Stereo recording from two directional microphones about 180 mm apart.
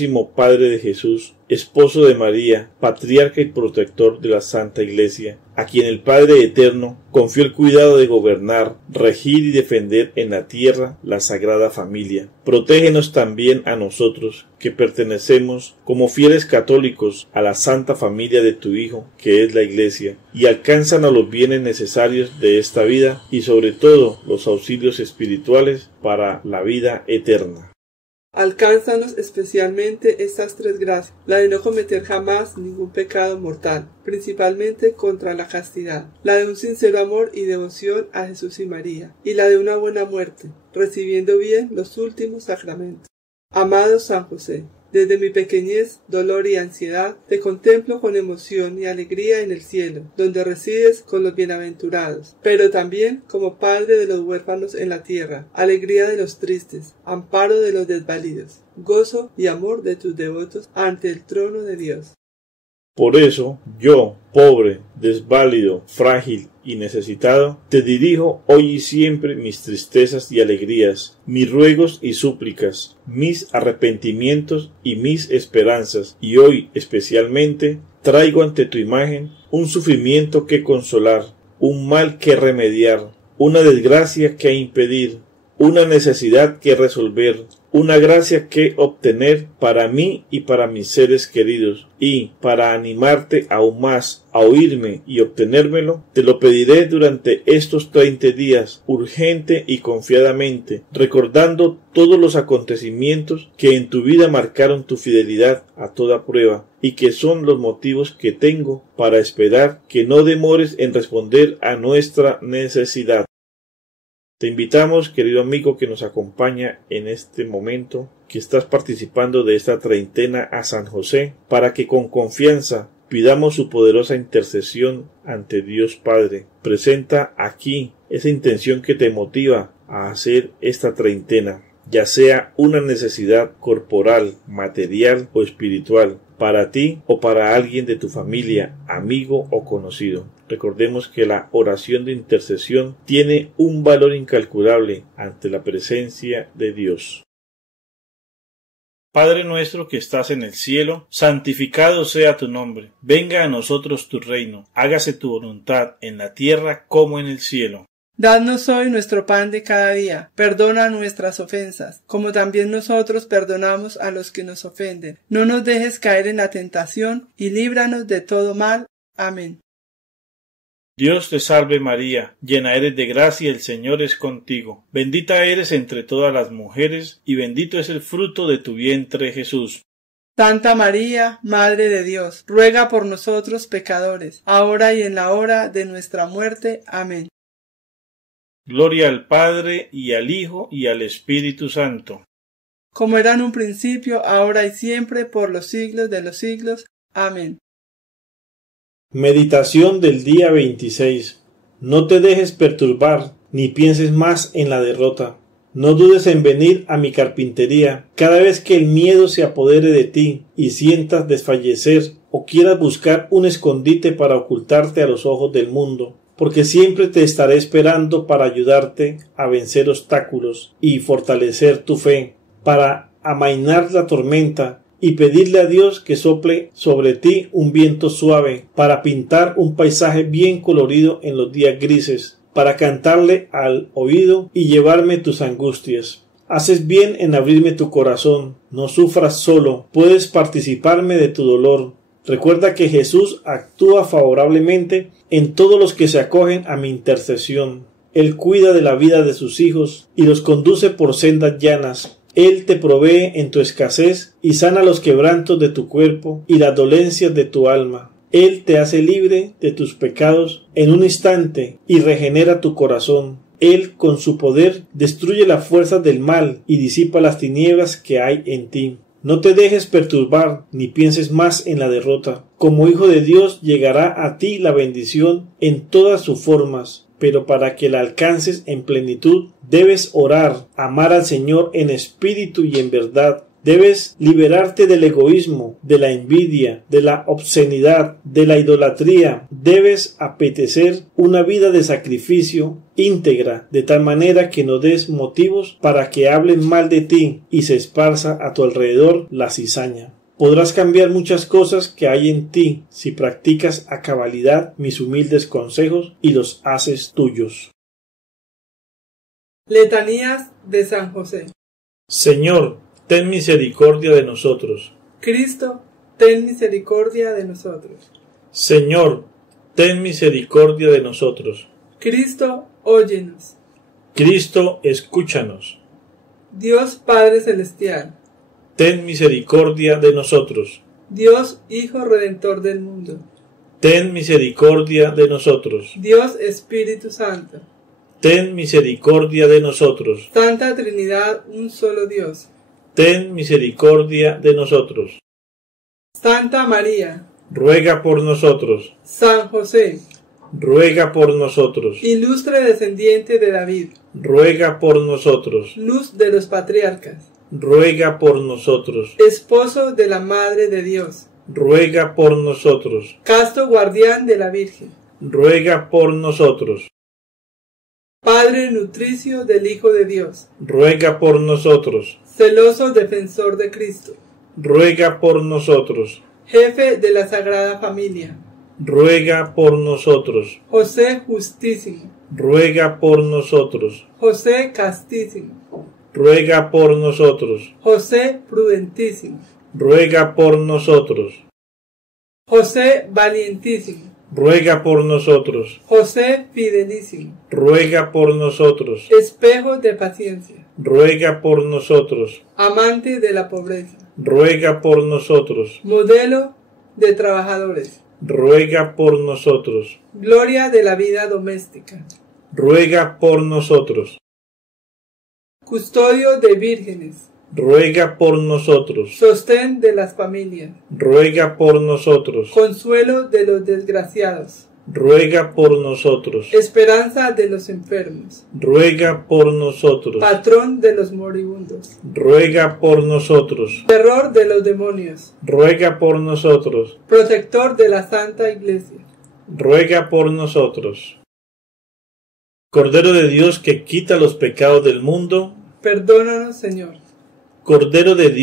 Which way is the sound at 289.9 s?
40° right (ahead or behind).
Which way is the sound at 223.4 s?
40° right (ahead or behind).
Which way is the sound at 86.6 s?
45° right (ahead or behind).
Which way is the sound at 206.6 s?
40° right (ahead or behind).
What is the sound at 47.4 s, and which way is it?
Speech, 50° right (ahead or behind).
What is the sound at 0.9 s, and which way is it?
Speech, 45° right (ahead or behind).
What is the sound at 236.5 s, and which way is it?
Speech, 40° right (ahead or behind).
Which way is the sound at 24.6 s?
40° right (ahead or behind).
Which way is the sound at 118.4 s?
45° right (ahead or behind).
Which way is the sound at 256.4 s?
40° right (ahead or behind).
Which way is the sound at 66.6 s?
45° right (ahead or behind).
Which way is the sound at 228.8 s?
40° right (ahead or behind).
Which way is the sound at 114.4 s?
40° right (ahead or behind).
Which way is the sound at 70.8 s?
40° right (ahead or behind).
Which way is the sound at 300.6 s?
40° right (ahead or behind).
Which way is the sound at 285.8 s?
45° right (ahead or behind).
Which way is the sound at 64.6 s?
45° right (ahead or behind).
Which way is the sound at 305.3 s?
40° right (ahead or behind).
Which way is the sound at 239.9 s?
40° right (ahead or behind).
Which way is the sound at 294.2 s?
45° right (ahead or behind).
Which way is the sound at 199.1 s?
40° right (ahead or behind).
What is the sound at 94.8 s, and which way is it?
Speech, 40° right (ahead or behind).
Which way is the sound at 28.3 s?
55° right (ahead or behind).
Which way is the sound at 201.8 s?
35° right (ahead or behind).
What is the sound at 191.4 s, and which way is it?
Speech, 30° right (ahead or behind).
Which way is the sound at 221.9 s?
40° right (ahead or behind).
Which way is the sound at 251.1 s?
40° right (ahead or behind).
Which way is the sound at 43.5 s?
50° right (ahead or behind).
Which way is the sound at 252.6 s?
40° right (ahead or behind).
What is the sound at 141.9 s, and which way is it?
Speech, 50° right (ahead or behind).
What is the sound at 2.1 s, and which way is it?
Speech, 45° right (ahead or behind).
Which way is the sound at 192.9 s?
50° right (ahead or behind).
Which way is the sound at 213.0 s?
40° right (ahead or behind).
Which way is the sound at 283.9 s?
40° right (ahead or behind).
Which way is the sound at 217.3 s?
40° right (ahead or behind).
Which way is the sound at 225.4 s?
40° right (ahead or behind).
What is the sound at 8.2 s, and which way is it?
Speech, 45° right (ahead or behind).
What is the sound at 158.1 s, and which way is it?
Speech, 45° right (ahead or behind).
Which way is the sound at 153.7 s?
30° right (ahead or behind).